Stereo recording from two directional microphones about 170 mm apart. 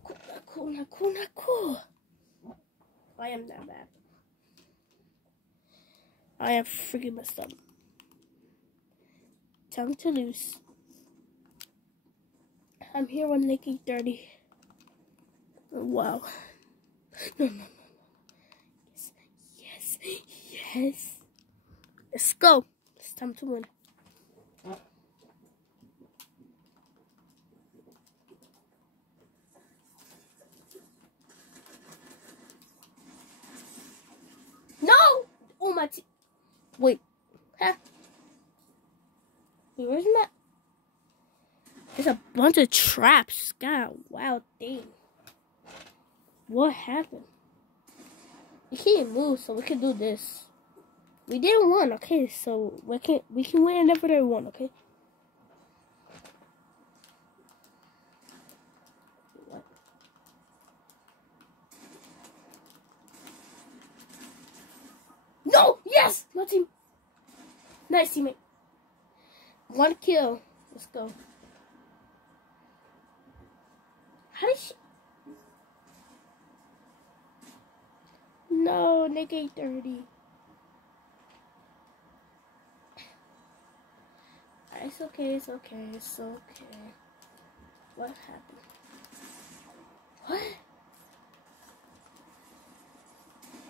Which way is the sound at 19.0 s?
55° left (ahead or behind).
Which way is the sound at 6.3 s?
50° left (ahead or behind).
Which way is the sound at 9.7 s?
50° left (ahead or behind).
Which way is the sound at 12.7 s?
50° left (ahead or behind).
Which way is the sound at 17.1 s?
50° left (ahead or behind).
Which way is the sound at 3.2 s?
60° left (ahead or behind).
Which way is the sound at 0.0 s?
65° left (ahead or behind).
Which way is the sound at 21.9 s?
50° left (ahead or behind).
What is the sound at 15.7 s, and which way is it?
Speech, 55° left (ahead or behind).